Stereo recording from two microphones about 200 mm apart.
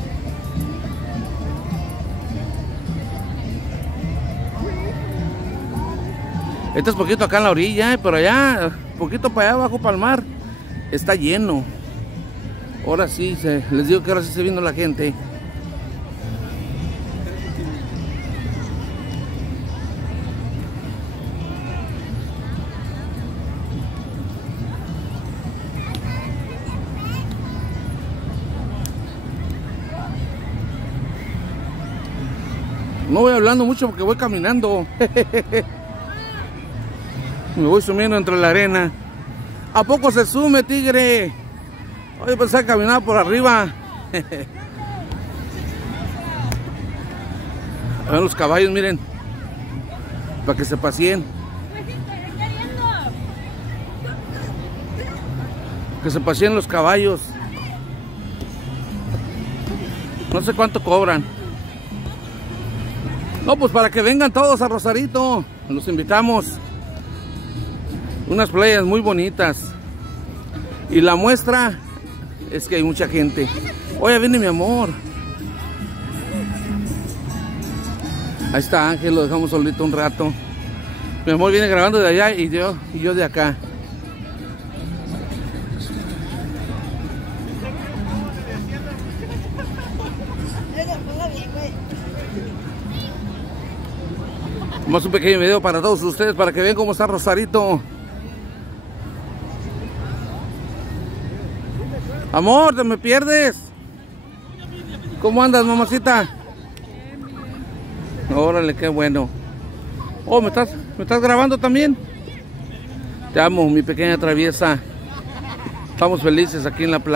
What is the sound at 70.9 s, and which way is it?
Speech, 10° right (ahead or behind).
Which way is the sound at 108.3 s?
10° right (ahead or behind).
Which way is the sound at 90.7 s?
35° left (ahead or behind).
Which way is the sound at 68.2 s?
10° right (ahead or behind).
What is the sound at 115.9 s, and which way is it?
Speech, 10° right (ahead or behind).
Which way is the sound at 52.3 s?
60° left (ahead or behind).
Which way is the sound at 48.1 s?
10° right (ahead or behind).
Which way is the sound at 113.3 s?
10° right (ahead or behind).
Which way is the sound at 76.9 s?
35° right (ahead or behind).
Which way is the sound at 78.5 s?
15° right (ahead or behind).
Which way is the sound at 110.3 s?
10° right (ahead or behind).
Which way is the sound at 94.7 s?
10° right (ahead or behind).